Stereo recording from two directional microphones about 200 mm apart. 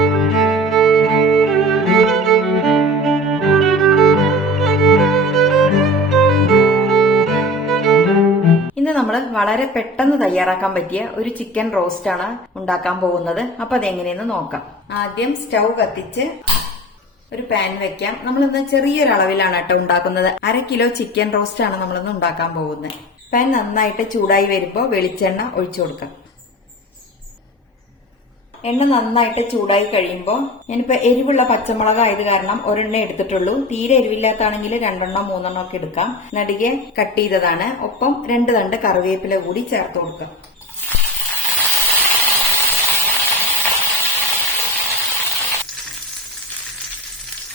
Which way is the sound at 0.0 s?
Centre (ahead or behind).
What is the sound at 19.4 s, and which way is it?
A woman's voice, 55° left (ahead or behind).